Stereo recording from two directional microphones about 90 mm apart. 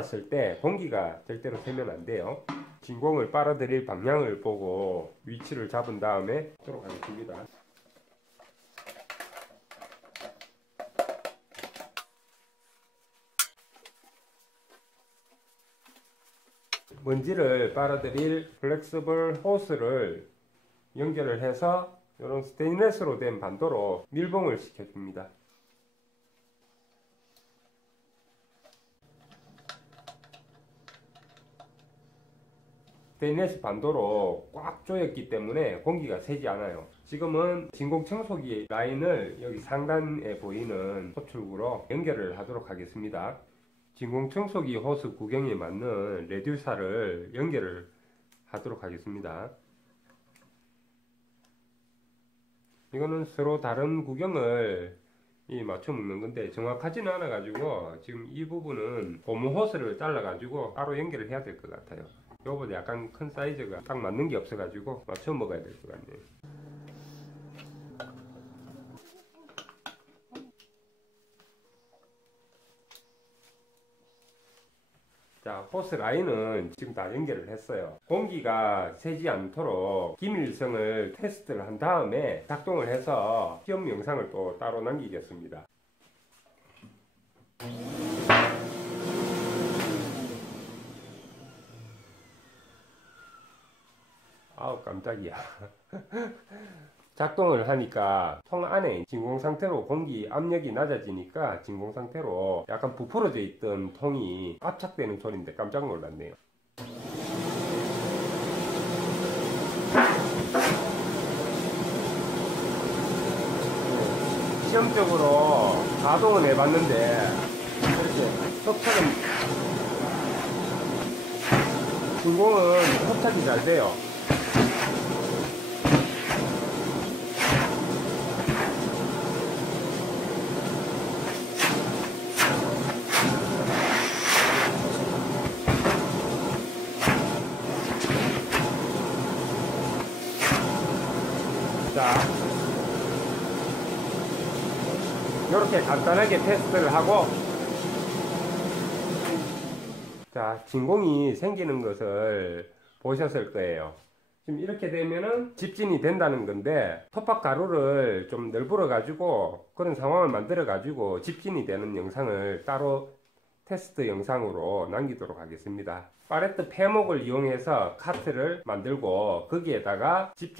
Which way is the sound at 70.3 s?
25° right (ahead or behind).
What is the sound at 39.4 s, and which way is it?
Speech, 30° left (ahead or behind).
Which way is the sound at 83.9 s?
25° left (ahead or behind).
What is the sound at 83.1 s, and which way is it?
Speech, 5° left (ahead or behind).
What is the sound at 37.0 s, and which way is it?
A man's voice, 30° left (ahead or behind).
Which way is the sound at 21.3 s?
35° left (ahead or behind).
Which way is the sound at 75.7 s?
20° left (ahead or behind).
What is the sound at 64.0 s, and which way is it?
Speech, 15° left (ahead or behind).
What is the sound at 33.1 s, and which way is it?
Speech, 20° left (ahead or behind).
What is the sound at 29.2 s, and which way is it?
Typing, centre (ahead or behind).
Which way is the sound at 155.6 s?
30° right (ahead or behind).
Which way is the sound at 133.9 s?
Centre (ahead or behind).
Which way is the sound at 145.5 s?
25° right (ahead or behind).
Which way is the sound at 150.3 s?
35° right (ahead or behind).